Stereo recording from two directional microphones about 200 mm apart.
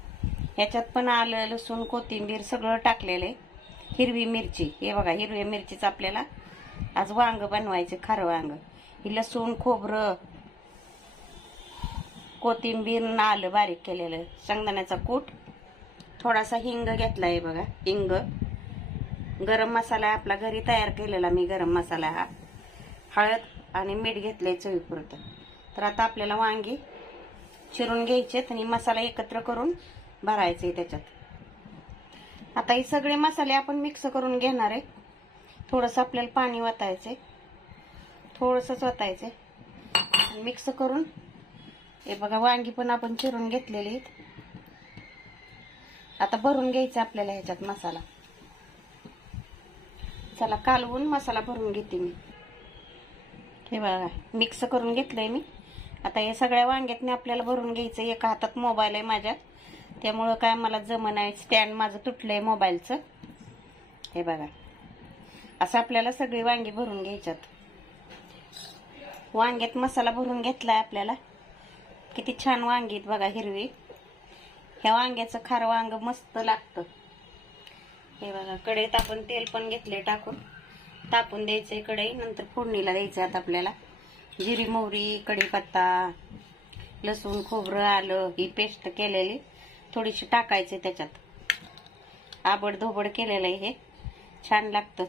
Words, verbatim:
ह्याच्यात पण आलं लसूण कोथिंबीर सगळं टाकलेलं आहे. हिरवी मिरची, हे बघा हिरवी मिरचीच आपल्याला आज वांग बनवायचे, खारं वांग. ही लसूण खोबरं कोथिंबीर न आलं बारीक केलेलं, शेंगदाण्याचा कूट, थोडासा हिंग घेतलाय बघा, हिंग. गरम मसाला आपला घरी तयार केलेला मी गरम मसाला हा. हळद आणि मीठ घेतलंय चवीपुरतं. तर आता आपल्याला वांगी चिरून घ्यायचे आणि मसाला एकत्र करून भरायचे त्याच्यात. आता हे सगळे मसाले आपण मिक्स करून घेणार आहे. थोडंसं आपल्याला पाणी वतायचे, थोडंसंच वतायचे, मिक्स करून. हे बघा वांगी पण आपण चिरून घेतलेली आहेत. आता भरून घ्यायचं आपल्याला ह्याच्यात मसाला. चला कालवून मसाला भरून घेते मी. हे बघा मिक्स करून घेतलंय मी. आता हे सगळ्या वांग्यातने आपल्याला भरून घ्यायचं. एका हातात मोबाईल आहे माझ्या, त्यामुळं काय मला जमन आहे, स्टँड माझं तुटलंय मोबाईलचं. हे बघा असं आपल्याला सगळी वांगी भरून घ्यायच्यात. वांग्यात मसाला भरून घेतलाय आपल्याला. किती छान वांगी आहेत बघा हिरवी. ह्या वांग्याचं खारं वांग मस्त लागतं. हे बघा कढईत आपण तेल पण घेतले टाकून, तापून द्यायचंय कढई. नंतर फोडणीला द्यायचं आता आपल्याला जिरी मोहरी कढीपत्ता लसूण खोबरं आलं ही पेस्ट केलेली थोडीशी टाकायचे त्याच्यात. आबड धोबड केलेलं आहे हे, छान लागतं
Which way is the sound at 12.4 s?
10° right (ahead or behind).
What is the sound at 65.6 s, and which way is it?
A woman's voice, 5° right (ahead or behind).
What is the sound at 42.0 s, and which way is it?
Speech, 10° right (ahead or behind).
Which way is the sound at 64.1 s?
10° right (ahead or behind).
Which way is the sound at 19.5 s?
Centre (ahead or behind).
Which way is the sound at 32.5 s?
10° right (ahead or behind).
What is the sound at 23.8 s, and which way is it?
Speech, centre (ahead or behind).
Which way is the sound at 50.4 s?
5° right (ahead or behind).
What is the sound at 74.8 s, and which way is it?
A woman's voice, centre (ahead or behind).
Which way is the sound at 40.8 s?
15° right (ahead or behind).